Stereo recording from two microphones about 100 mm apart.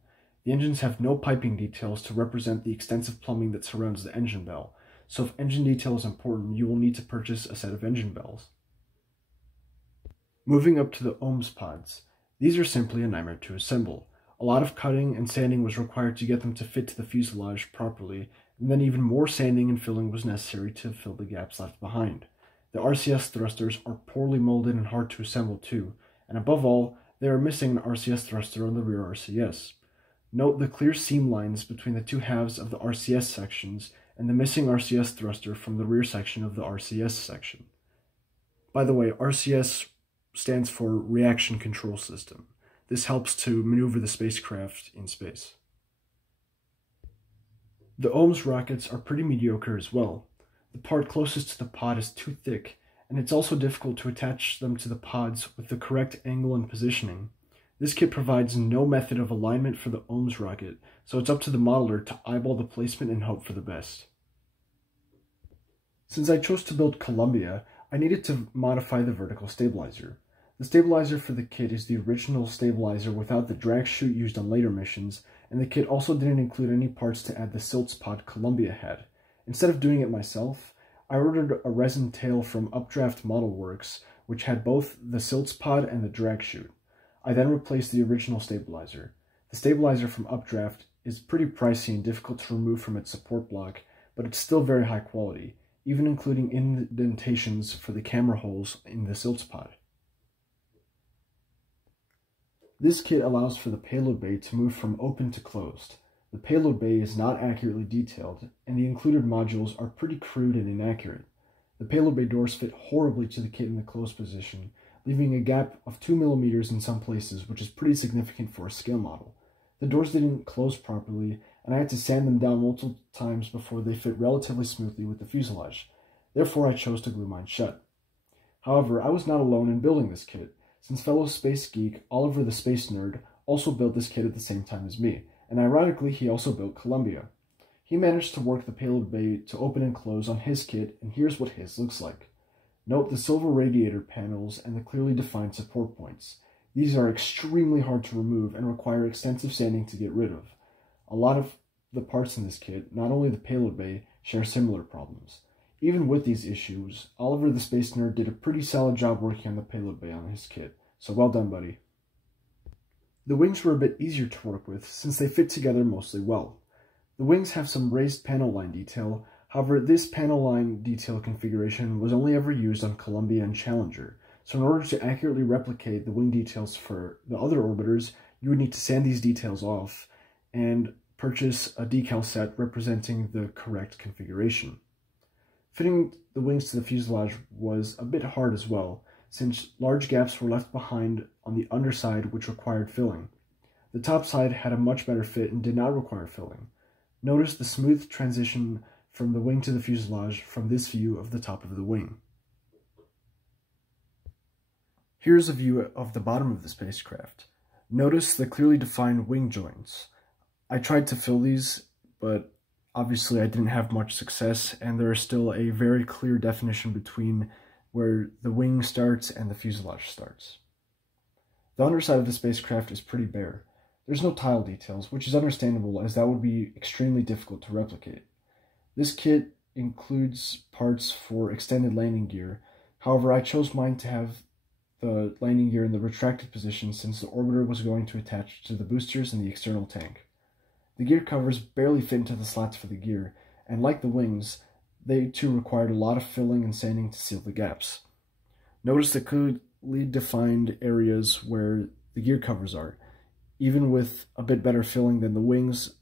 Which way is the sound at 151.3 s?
60° left (ahead or behind).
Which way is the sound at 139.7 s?
50° left (ahead or behind).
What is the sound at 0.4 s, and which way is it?
Speech, 15° left (ahead or behind).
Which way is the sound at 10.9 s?
20° left (ahead or behind).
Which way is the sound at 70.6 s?
30° left (ahead or behind).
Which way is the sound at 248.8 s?
5° left (ahead or behind).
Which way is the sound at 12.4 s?
15° left (ahead or behind).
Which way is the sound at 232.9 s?
55° left (ahead or behind).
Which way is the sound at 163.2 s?
30° left (ahead or behind).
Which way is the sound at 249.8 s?
40° left (ahead or behind).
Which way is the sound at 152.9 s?
45° left (ahead or behind).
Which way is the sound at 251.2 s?
75° left (ahead or behind).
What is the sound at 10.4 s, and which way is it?
Speech, centre (ahead or behind).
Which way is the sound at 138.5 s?
60° left (ahead or behind).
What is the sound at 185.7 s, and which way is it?
Speech, 30° left (ahead or behind).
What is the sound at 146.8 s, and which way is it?
Speech, 55° left (ahead or behind).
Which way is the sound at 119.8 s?
60° left (ahead or behind).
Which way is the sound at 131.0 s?
55° left (ahead or behind).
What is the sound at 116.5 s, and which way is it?
Speech, 55° left (ahead or behind).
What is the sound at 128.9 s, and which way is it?
Speech, 45° left (ahead or behind).